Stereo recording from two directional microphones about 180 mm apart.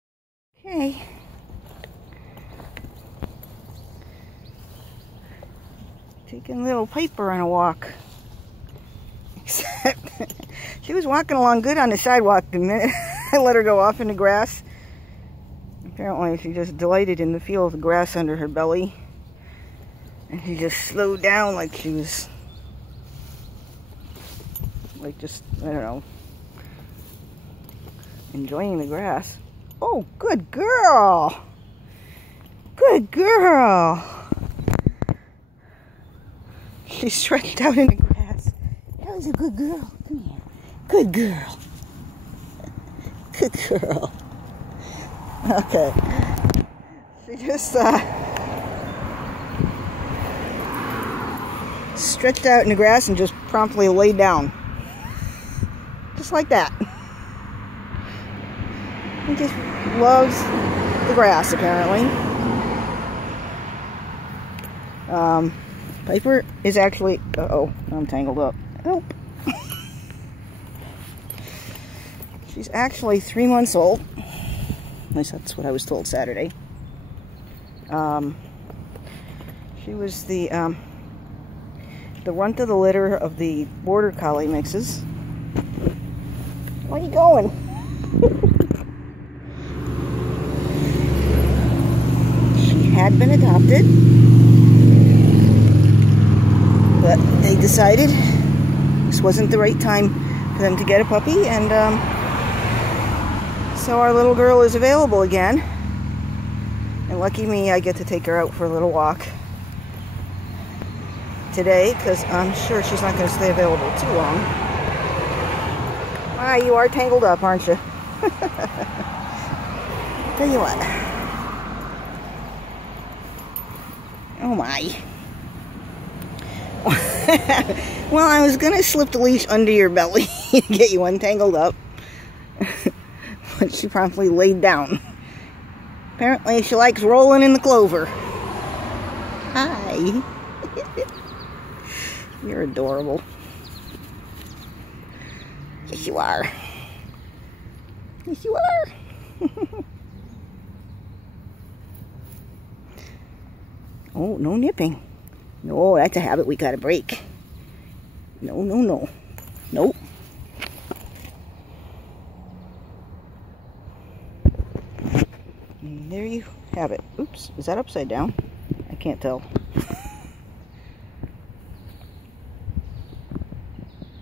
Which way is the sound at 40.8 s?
35° right (ahead or behind).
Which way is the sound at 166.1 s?
Centre (ahead or behind).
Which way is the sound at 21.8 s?
5° left (ahead or behind).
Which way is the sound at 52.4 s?
15° left (ahead or behind).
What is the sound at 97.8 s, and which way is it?
Speech, 20° left (ahead or behind).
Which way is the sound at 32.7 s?
10° left (ahead or behind).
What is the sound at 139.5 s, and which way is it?
Speech, 5° left (ahead or behind).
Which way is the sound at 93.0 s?
5° left (ahead or behind).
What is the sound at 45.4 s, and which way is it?
Speech, 10° right (ahead or behind).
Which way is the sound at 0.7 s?
15° left (ahead or behind).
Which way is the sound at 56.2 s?
Centre (ahead or behind).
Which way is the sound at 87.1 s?
15° right (ahead or behind).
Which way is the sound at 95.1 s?
50° right (ahead or behind).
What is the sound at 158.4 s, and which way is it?
Speech, 10° left (ahead or behind).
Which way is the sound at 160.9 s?
45° left (ahead or behind).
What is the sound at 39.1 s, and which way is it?
Speech, 15° right (ahead or behind).